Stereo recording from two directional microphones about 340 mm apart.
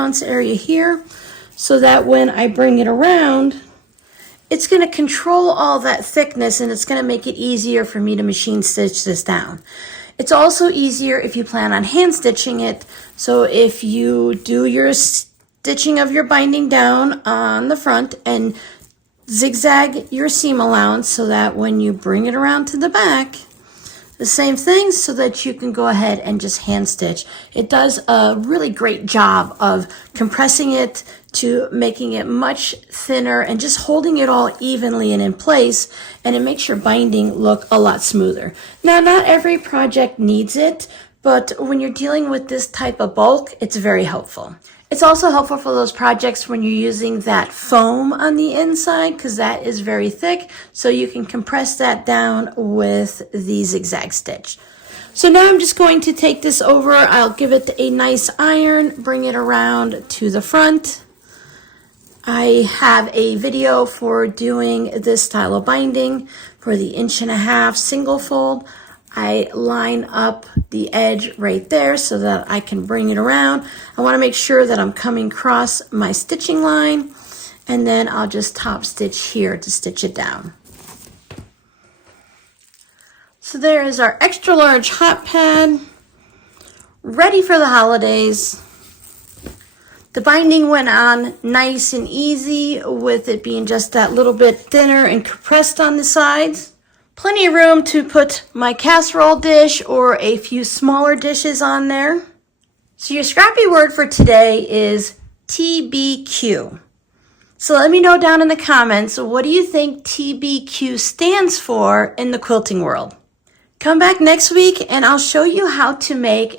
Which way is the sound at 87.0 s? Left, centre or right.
Centre.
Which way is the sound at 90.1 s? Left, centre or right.
Centre.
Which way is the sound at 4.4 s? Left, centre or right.
Centre.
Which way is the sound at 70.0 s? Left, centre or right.
Centre.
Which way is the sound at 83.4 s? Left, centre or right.
Centre.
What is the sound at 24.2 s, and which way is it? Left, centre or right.
A woman's voice, centre.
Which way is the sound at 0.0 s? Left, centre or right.
Centre.